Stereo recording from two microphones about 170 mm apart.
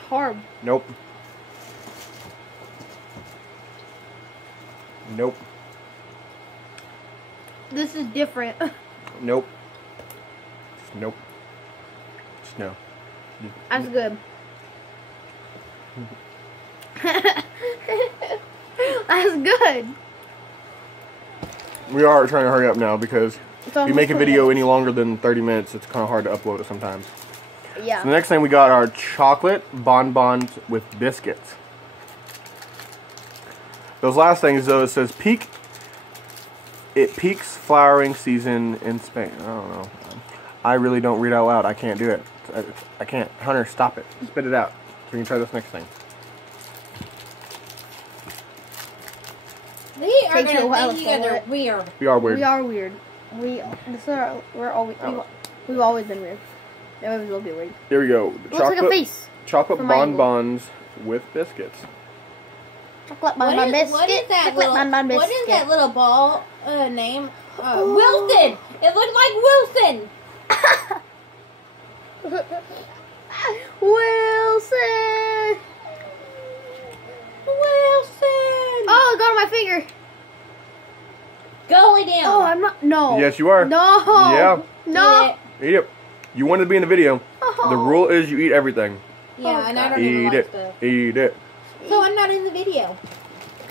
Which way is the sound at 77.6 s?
50° left (ahead or behind).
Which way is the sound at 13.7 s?
10° left (ahead or behind).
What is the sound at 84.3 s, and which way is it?
Speech, 10° right (ahead or behind).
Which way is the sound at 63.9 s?
60° left (ahead or behind).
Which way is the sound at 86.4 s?
10° right (ahead or behind).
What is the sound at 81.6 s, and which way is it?
A woman's voice, 50° left (ahead or behind).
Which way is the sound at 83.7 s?
10° left (ahead or behind).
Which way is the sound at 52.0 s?
15° right (ahead or behind).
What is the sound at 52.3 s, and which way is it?
Speech, 10° left (ahead or behind).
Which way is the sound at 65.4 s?
50° left (ahead or behind).